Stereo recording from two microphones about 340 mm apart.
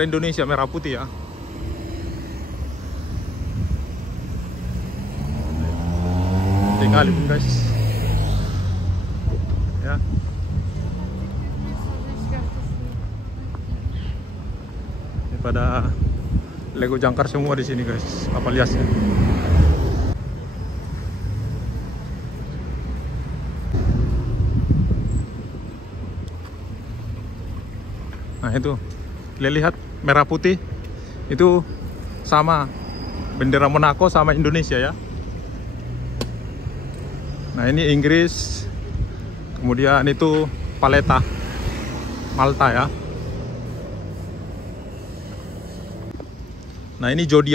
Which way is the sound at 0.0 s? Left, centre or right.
Centre.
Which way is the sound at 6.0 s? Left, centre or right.
Centre.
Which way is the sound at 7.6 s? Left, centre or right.
Right.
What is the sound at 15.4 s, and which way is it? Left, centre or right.
Speech, centre.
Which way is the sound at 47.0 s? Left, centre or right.
Centre.